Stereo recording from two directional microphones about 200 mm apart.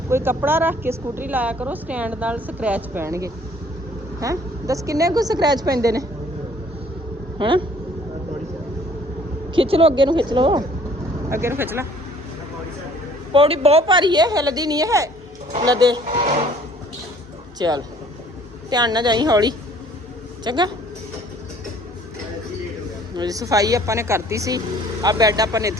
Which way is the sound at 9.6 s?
30° right (ahead or behind).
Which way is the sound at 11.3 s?
10° right (ahead or behind).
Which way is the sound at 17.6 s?
20° right (ahead or behind).